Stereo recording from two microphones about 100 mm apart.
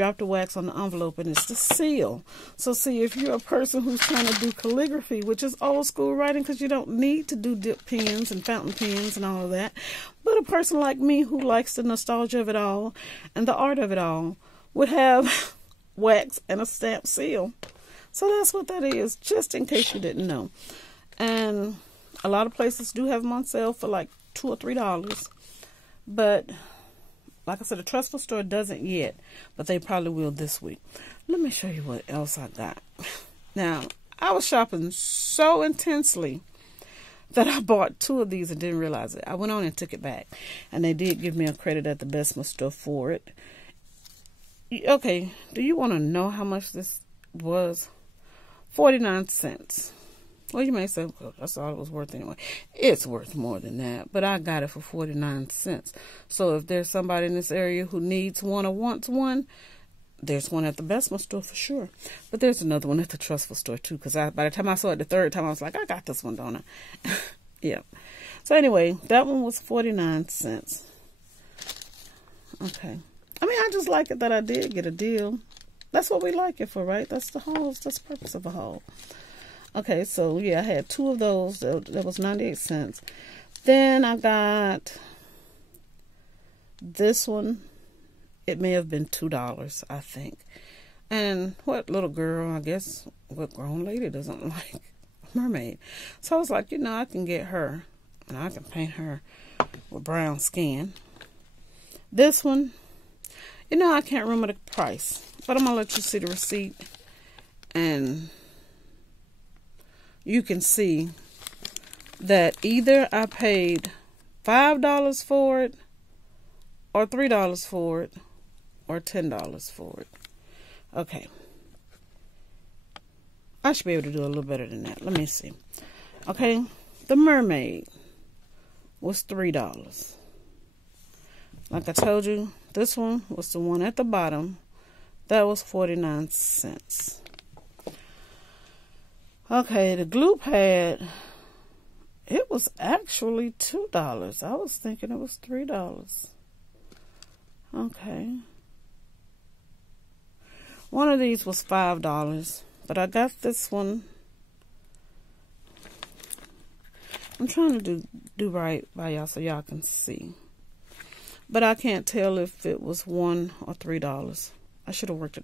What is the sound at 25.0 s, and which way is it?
Speech, 20° right (ahead or behind).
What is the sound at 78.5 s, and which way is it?
Speech, 40° right (ahead or behind).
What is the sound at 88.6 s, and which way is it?
Speech, 20° right (ahead or behind).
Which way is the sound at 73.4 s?
25° right (ahead or behind).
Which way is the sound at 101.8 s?
15° right (ahead or behind).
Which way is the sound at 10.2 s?
10° left (ahead or behind).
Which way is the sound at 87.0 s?
35° right (ahead or behind).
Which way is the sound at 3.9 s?
15° right (ahead or behind).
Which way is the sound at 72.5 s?
55° right (ahead or behind).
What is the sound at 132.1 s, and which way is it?
Speech, centre (ahead or behind).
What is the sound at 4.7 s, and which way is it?
Speech, 15° left (ahead or behind).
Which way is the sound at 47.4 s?
15° left (ahead or behind).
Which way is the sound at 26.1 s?
20° left (ahead or behind).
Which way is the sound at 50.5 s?
Centre (ahead or behind).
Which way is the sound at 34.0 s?
5° left (ahead or behind).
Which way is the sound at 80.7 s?
45° right (ahead or behind).